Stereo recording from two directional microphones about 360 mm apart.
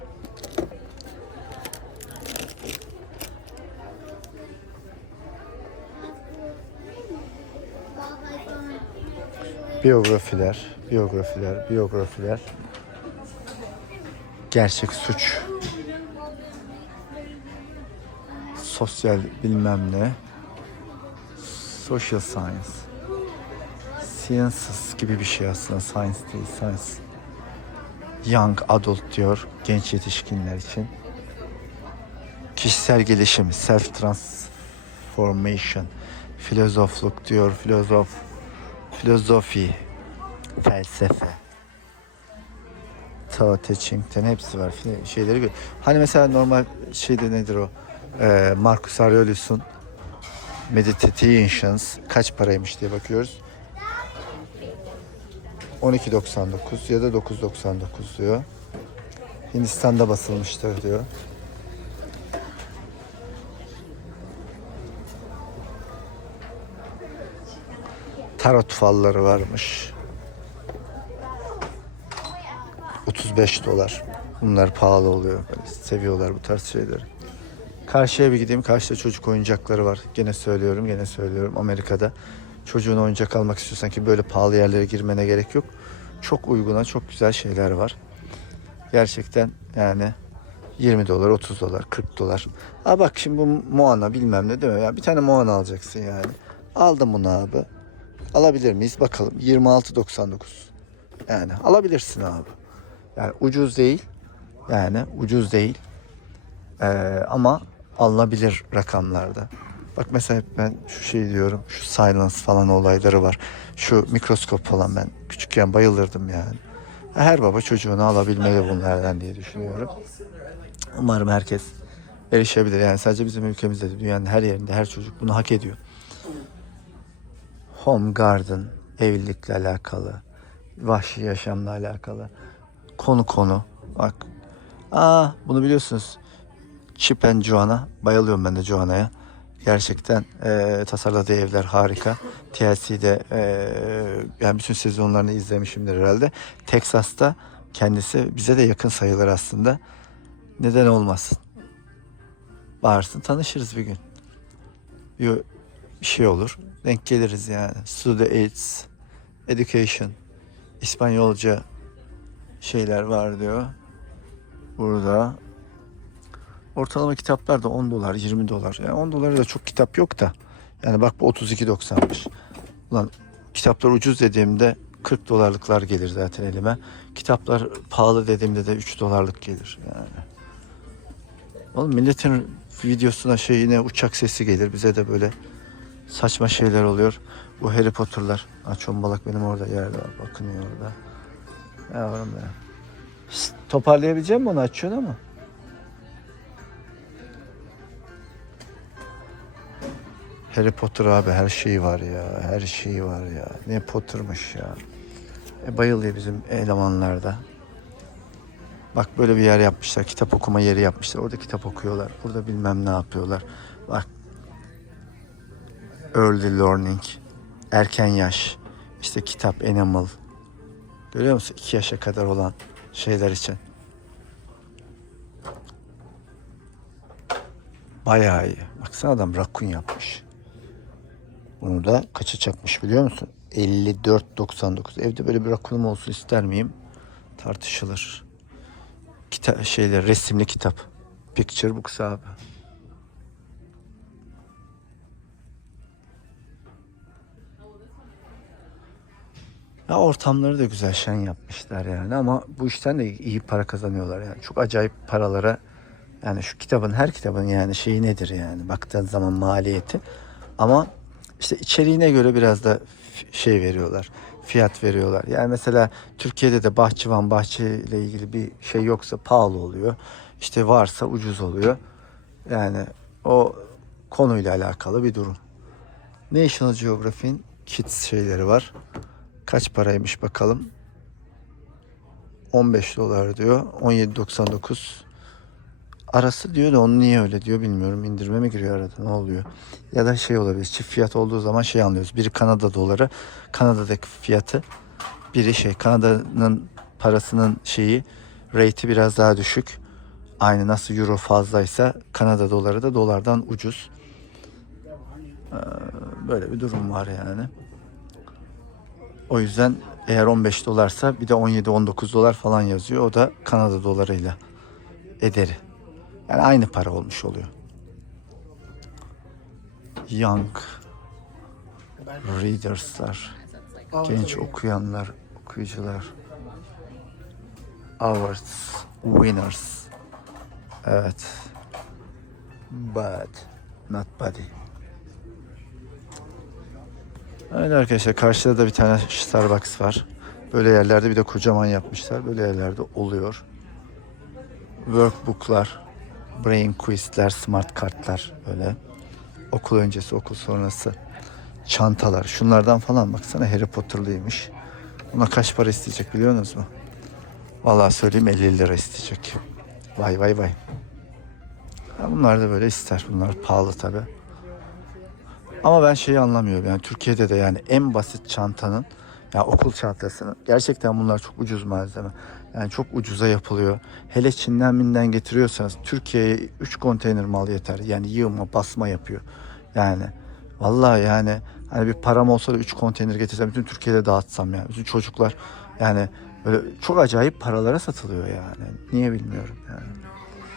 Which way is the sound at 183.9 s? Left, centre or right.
Left.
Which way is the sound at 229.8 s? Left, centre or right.
Centre.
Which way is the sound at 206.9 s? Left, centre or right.
Centre.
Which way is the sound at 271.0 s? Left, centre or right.
Centre.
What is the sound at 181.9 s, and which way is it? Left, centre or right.
A man's voice, centre.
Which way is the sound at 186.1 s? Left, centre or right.
Centre.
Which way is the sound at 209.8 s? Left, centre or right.
Centre.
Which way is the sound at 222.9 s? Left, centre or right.
Centre.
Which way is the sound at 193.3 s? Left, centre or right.
Centre.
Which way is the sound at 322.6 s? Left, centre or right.
Centre.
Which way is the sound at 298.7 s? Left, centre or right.
Centre.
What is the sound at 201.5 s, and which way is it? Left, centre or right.
A man's voice, left.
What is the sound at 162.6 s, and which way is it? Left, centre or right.
A man's voice, centre.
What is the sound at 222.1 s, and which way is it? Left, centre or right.
Speech, left.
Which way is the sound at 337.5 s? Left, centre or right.
Centre.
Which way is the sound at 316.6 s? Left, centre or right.
Centre.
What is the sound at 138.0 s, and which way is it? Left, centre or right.
Speech, centre.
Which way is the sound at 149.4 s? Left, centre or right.
Left.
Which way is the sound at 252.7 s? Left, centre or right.
Centre.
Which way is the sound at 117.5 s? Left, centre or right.
Centre.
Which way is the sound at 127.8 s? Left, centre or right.
Centre.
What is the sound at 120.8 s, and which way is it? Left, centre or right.
Speech, centre.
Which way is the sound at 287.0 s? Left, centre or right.
Centre.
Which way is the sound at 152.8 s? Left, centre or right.
Centre.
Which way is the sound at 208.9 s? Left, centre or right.
Left.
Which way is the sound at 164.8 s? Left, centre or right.
Centre.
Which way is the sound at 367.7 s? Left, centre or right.
Centre.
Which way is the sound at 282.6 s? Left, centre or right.
Left.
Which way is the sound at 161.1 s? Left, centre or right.
Left.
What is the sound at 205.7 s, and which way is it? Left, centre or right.
A man's voice, centre.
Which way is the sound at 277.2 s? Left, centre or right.
Left.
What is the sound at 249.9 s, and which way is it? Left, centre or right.
Speech, centre.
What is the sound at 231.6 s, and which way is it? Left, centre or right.
Speech, centre.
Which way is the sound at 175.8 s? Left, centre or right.
Centre.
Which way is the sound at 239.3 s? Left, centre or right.
Centre.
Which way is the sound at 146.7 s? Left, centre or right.
Centre.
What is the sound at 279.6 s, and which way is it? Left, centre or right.
Speech, left.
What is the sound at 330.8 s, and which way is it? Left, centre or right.
Speech, left.